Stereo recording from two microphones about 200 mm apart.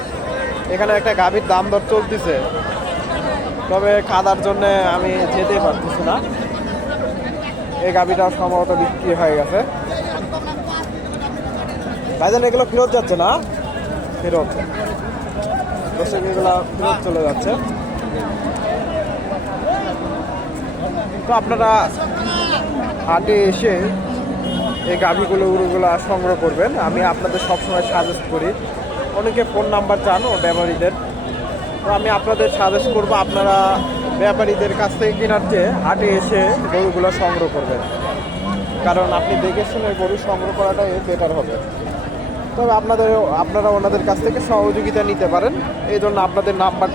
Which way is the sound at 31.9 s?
10° left (ahead or behind).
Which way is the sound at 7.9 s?
10° left (ahead or behind).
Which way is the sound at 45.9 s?
5° left (ahead or behind).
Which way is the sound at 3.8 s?
5° left (ahead or behind).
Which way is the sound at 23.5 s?
10° left (ahead or behind).